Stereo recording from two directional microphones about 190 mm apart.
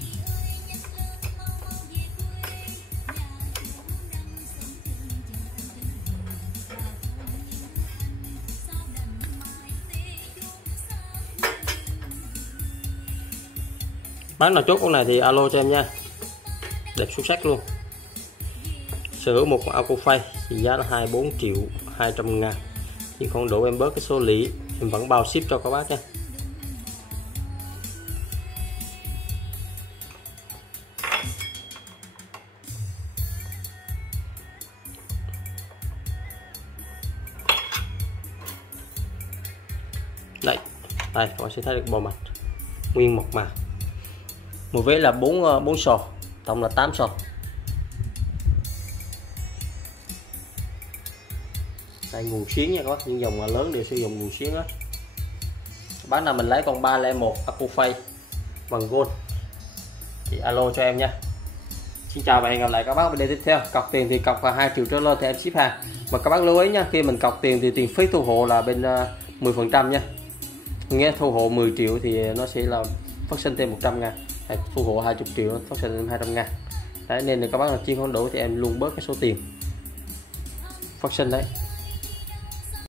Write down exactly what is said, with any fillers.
Bán nào chốt con này thì alo cho em nha, đẹp xuất sắc luôn. Sở hữu một con Aquafay thì giá là hai mươi bốn triệu hai trăm ngàn, nhưng không đủ em bớt cái số lẻ em vẫn bao ship cho các bác nha. Đây, đây các bạn sẽ thấy được bộ mặt nguyên một màu. Một vé là bốn bốn sò, tổng là tám sò. Đây nguồn xiến nha các bác, những dòng lớn đều sử dụng nguồn xiến đó. Bán nào mình lấy con ba không một Aquafay bằng gold thì alo cho em nha. Xin chào và hẹn gặp lại các bác video tiếp theo. Cọc tiền thì cọc vào hai triệu trở lên thì em ship hàng. Và các bác lưu ý nha, khi mình cọc tiền thì tiền phí thu hộ là bên uh, mười phần trăm nha. Nghe thu hộ mười triệu thì nó sẽ là phát sinh thêm một trăm ngàn, thu hộ hai mươi triệu phát sinh thêm hai trăm ngàn. Đấy, nên là các bác là chi không đủ thì em luôn bớt cái số tiền phát sinh đấy.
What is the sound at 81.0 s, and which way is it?
Speech, 15° left (ahead or behind).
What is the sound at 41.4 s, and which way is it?
Speech, 35° left (ahead or behind).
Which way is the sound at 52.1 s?
20° left (ahead or behind).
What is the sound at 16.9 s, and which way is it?
Speech, 40° left (ahead or behind).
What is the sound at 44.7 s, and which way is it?
Speech, 35° left (ahead or behind).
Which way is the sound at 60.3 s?
15° left (ahead or behind).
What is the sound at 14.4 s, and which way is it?
Speech, 35° left (ahead or behind).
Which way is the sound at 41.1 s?
35° left (ahead or behind).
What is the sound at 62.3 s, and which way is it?
Speech, 10° left (ahead or behind).